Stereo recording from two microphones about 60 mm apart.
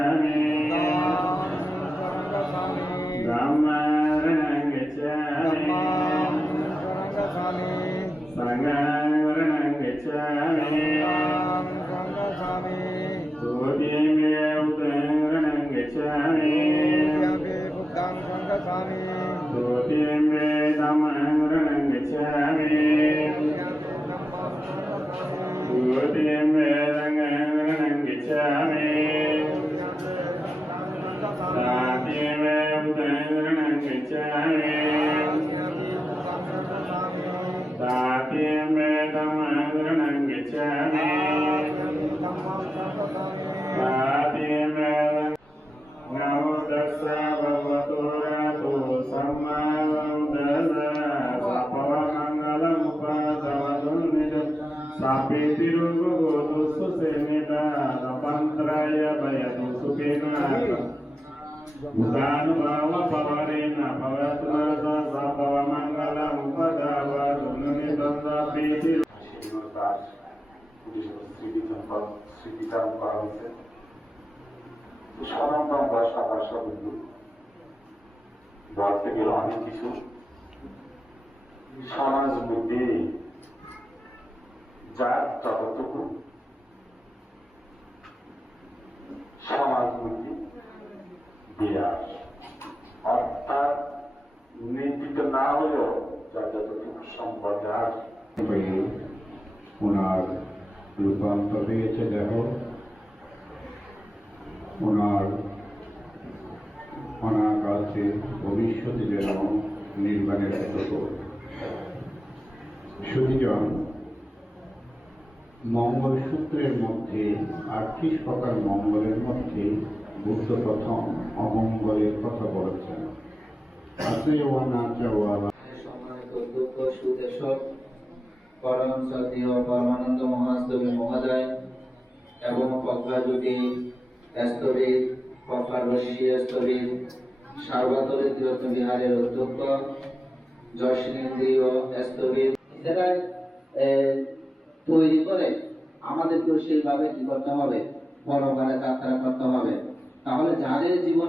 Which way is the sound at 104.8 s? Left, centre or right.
Centre.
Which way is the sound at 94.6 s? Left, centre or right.
Centre.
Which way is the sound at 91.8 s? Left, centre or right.
Centre.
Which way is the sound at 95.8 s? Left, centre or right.
Centre.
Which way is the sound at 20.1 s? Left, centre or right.
Left.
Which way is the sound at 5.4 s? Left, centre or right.
Left.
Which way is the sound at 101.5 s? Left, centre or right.
Centre.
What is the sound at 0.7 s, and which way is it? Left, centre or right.
Mantra, left.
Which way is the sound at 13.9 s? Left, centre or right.
Left.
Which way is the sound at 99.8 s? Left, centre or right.
Centre.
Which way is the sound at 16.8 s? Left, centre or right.
Left.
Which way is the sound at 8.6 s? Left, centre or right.
Left.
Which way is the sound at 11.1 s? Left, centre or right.
Left.